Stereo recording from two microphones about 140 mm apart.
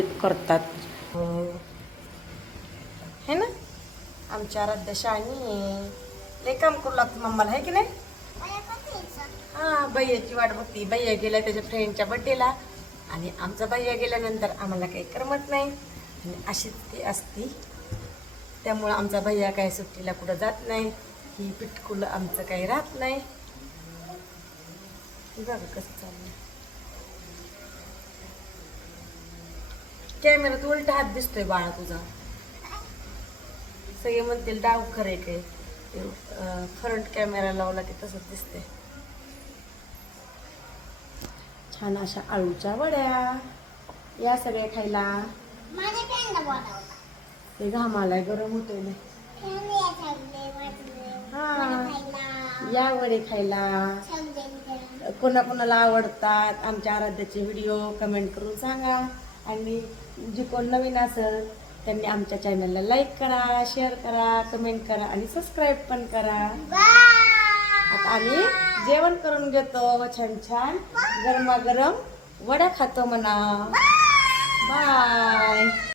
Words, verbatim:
करतात है ना. आमच्या आराध्या शाणी लय काम करू लागतं मम्माला, आहे की नाही. हां, भैयाची वाट बघती. भैया गेला त्याच्या फ्रेंडच्या बड्डेला आणि आमचा भैया गेल्यानंतर आम्हाला काही करमत नाही आणि अशीच ती असती. त्यामुळं आमचा भैया काही सुट्टीला कुठं जात नाही. ही पिटकुलं आमचं काही राहत नाही. बघा कसं चाललं. कॅमेरात उलटा हात दिसतोय बाळा तुझा. सगळे म्हणतील डाव खरे काय, फ्रंट कॅमेरा लावला की तसंच दिसते. छान अशा आळूच्या वड्या या सगळ्या खायला. ते घामालाय, गरम होतोय ना. हा, या वडे खायला. कोणाकोणाला आवडतात आमच्या आराध्याचे व्हिडिओ कमेंट करून सांगा. आणि जे कोण नवीन असेल त्यांनी आमच्या चॅनलला लाईक करा, शेअर करा, कमेंट करा आणि सबस्क्राईब पण करा. आता आम्ही जेवण करून घेतो. छान छान गरमागरम वड्या खातो म्हणा. बाय.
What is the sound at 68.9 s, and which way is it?
A woman's voice, 35° left (ahead or behind).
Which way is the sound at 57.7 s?
40° left (ahead or behind).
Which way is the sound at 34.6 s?
10° right (ahead or behind).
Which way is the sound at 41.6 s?
30° left (ahead or behind).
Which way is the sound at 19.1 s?
5° right (ahead or behind).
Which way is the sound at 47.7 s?
30° left (ahead or behind).